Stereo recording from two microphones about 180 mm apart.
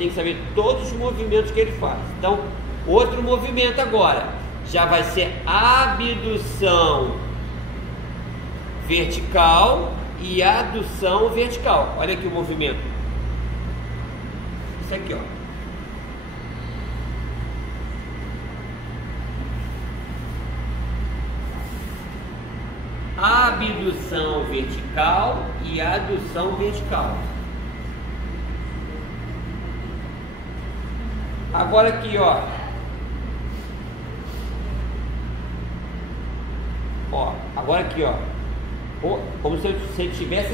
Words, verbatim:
tem que saber todos os movimentos que ele faz. Então, outro movimento agora já vai ser abdução vertical e adução vertical. Olha aqui o movimento. Isso aqui, ó. Abdução vertical e adução vertical. Agora aqui, ó. Ó, agora aqui, ó. Como se eu, se eu tivesse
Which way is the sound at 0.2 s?
40° left (ahead or behind).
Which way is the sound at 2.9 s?
40° left (ahead or behind).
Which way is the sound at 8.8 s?
40° left (ahead or behind).